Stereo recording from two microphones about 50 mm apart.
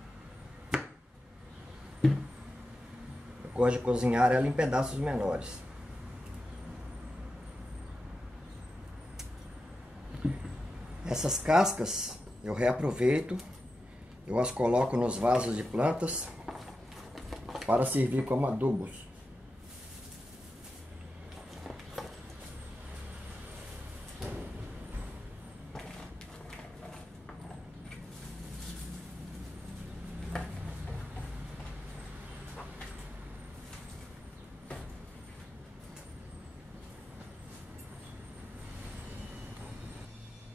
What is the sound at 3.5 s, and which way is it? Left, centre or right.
Speech, right.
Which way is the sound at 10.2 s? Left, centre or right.
Centre.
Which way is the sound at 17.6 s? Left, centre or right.
Right.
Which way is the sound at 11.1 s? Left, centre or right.
Centre.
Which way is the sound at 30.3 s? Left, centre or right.
Centre.